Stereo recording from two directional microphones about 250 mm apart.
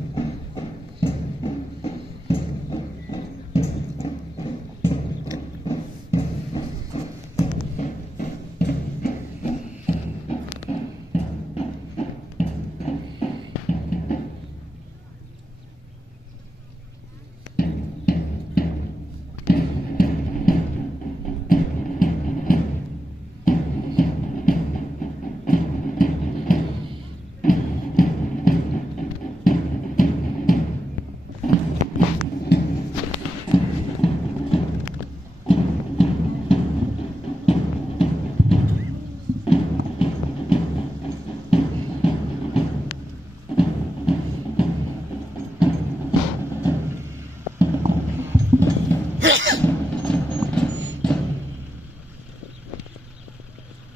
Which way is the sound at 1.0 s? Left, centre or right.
Left.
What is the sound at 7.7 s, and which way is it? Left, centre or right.
Music, left.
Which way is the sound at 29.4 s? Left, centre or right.
Left.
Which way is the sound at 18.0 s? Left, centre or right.
Left.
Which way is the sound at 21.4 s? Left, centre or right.
Left.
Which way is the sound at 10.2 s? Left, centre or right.
Left.